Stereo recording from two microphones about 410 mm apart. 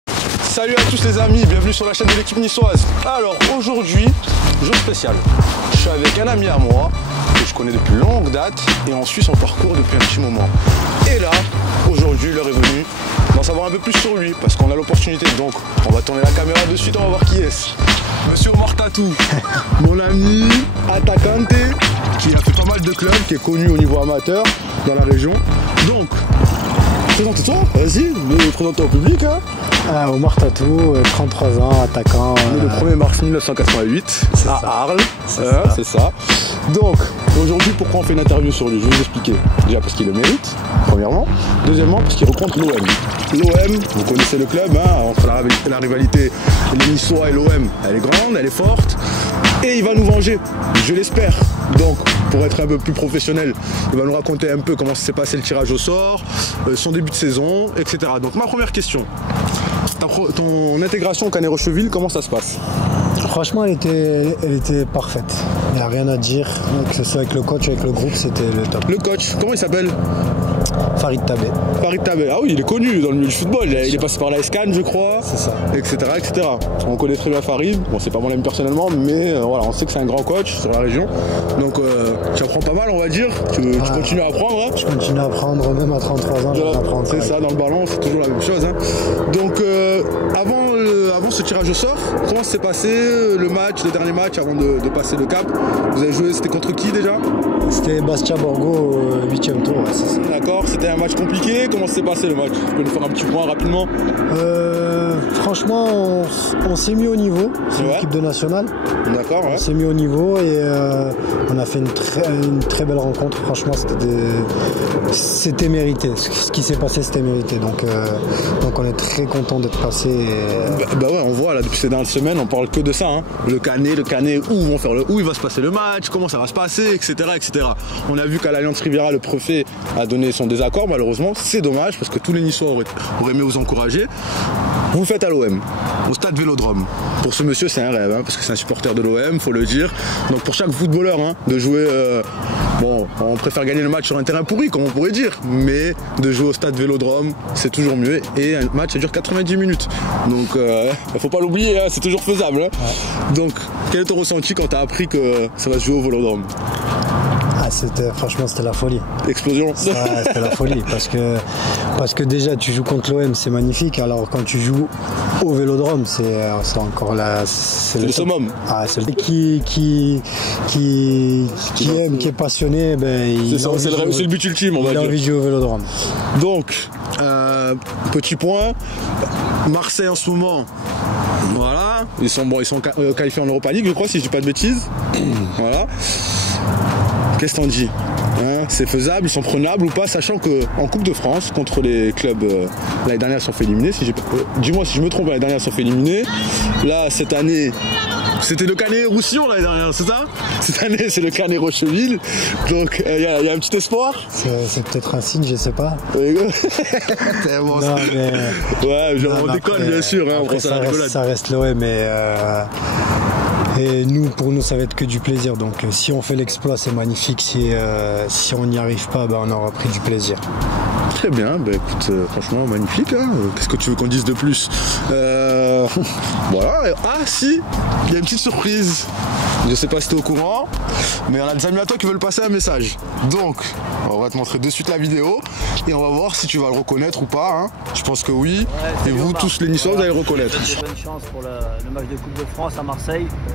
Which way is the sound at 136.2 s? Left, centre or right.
Right.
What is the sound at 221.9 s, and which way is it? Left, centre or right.
Speech, right.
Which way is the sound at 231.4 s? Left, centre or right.
Right.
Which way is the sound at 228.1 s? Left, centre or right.
Right.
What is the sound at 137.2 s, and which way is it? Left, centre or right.
Speech, right.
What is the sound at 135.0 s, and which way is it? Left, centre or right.
Speech, centre.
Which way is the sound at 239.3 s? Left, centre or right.
Right.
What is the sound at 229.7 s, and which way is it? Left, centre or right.
Speech, right.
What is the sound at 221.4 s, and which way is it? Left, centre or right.
Vehicle, right.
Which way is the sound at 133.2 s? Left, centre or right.
Right.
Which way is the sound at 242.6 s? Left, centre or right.
Centre.